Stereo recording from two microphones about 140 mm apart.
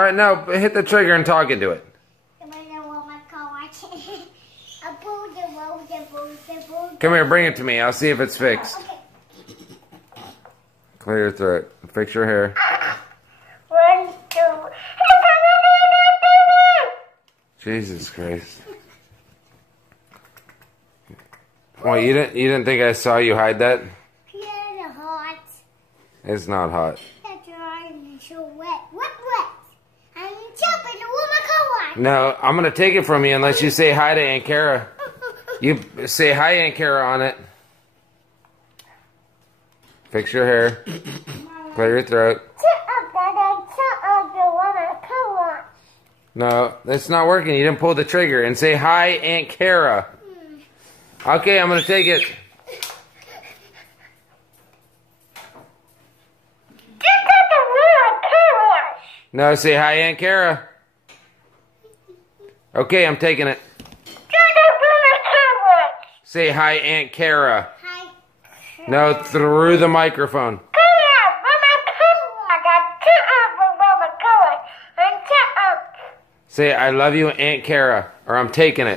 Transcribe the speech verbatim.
Alright, now hit the trigger and talk into it. Come here, bring it to me. I'll see if it's fixed. Okay. Clear your throat. Fix your hair. One, two. Jesus Christ. Well, you didn't you didn't think I saw you hide that? Yeah, it's hot. It's not hot. That's right, it's so wet. Wet, wet. I'm jumping the woman car wash. No, I'm gonna take it from you unless you say hi to Aunt Kara. You say hi, Aunt Kara, on it. Fix your hair. Clear your throat. No, that's not working. You didn't pull the trigger. And say hi, Aunt Kara. Okay, I'm gonna take it. No, say hi, Aunt Kara. Okay, I'm taking it. Say hi, Aunt Kara. Hi. No, through the microphone. Say I love you, Aunt Kara, or I'm taking it.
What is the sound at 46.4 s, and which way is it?
Speech, 30° left (ahead or behind).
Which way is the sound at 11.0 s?
20° left (ahead or behind).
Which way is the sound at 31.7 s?
15° left (ahead or behind).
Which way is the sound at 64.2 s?
Centre (ahead or behind).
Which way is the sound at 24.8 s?
15° left (ahead or behind).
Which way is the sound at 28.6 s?
20° left (ahead or behind).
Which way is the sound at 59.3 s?
15° left (ahead or behind).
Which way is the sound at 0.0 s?
15° left (ahead or behind).